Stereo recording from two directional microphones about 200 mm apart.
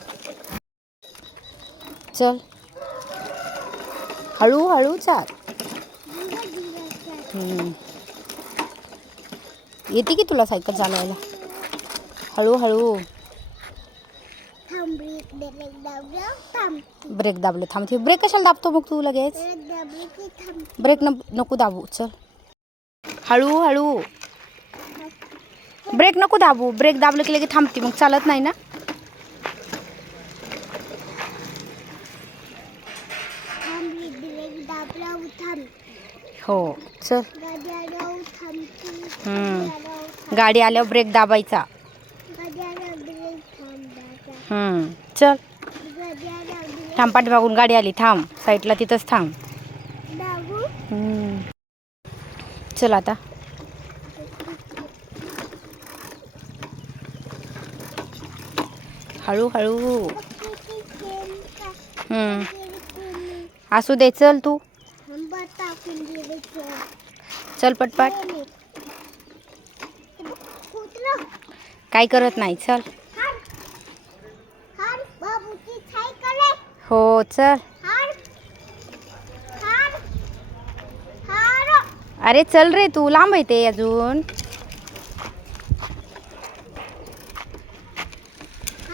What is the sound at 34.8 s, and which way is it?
Child singing, 30° left (ahead or behind).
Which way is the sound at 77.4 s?
5° right (ahead or behind).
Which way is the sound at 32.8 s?
40° left (ahead or behind).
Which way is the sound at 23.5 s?
Centre (ahead or behind).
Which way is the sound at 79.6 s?
20° left (ahead or behind).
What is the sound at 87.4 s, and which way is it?
Mechanisms, 15° right (ahead or behind).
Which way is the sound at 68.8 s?
10° right (ahead or behind).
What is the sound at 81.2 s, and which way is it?
Children playing, 20° left (ahead or behind).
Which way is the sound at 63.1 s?
Centre (ahead or behind).